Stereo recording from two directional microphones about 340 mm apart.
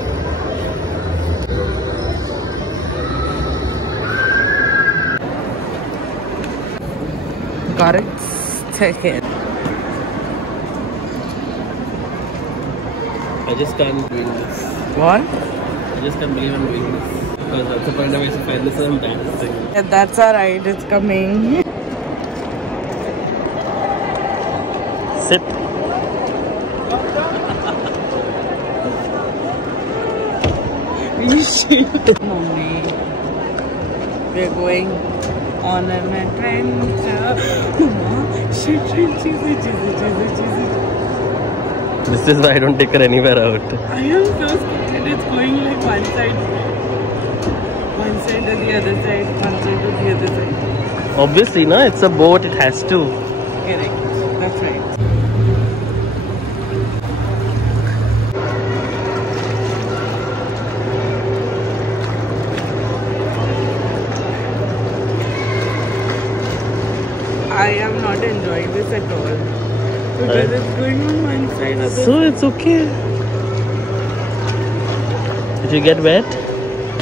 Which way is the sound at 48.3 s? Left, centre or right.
Centre.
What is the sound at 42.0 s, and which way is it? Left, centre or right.
Speech, centre.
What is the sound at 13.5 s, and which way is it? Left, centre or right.
Speech, left.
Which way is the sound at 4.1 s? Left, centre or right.
Centre.